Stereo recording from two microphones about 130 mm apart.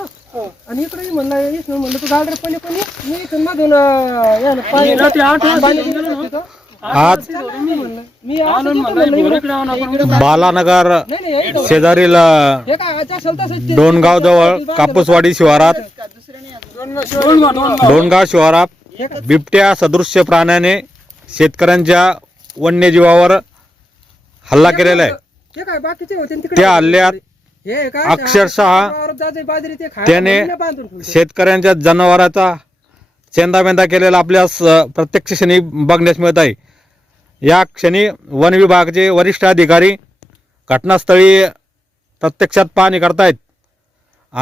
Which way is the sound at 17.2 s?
30° left (ahead or behind).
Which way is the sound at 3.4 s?
20° left (ahead or behind).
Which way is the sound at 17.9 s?
5° right (ahead or behind).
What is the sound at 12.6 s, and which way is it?
Speech, 45° left (ahead or behind).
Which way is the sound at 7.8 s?
40° left (ahead or behind).